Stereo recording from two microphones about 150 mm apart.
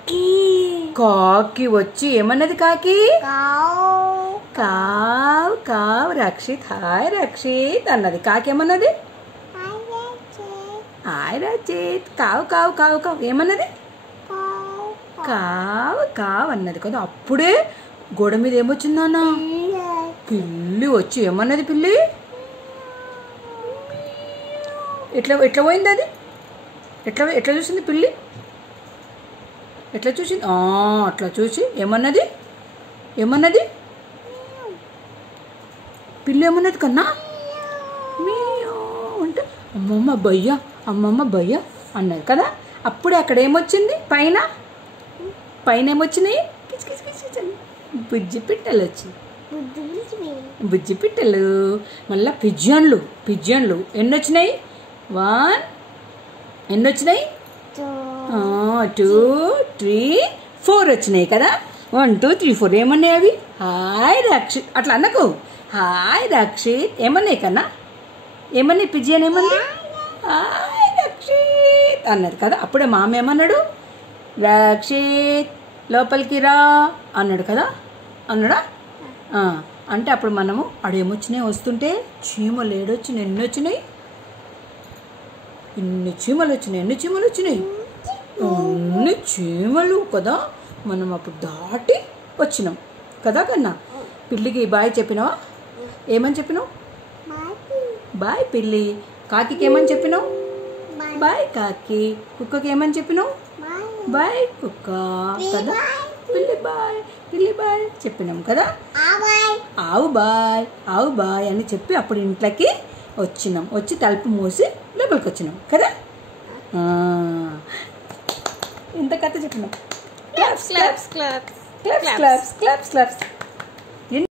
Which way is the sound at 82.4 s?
20° right (ahead or behind).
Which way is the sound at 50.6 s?
25° right (ahead or behind).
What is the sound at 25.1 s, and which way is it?
A woman's voice, 25° right (ahead or behind).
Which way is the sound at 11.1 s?
20° right (ahead or behind).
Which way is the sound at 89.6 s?
35° right (ahead or behind).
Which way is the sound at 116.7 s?
35° right (ahead or behind).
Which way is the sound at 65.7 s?
25° right (ahead or behind).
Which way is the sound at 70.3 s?
35° right (ahead or behind).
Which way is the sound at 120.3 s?
25° right (ahead or behind).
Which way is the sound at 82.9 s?
35° right (ahead or behind).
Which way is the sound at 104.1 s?
30° right (ahead or behind).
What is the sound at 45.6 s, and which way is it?
A woman's voice, 30° right (ahead or behind).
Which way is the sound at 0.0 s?
20° right (ahead or behind).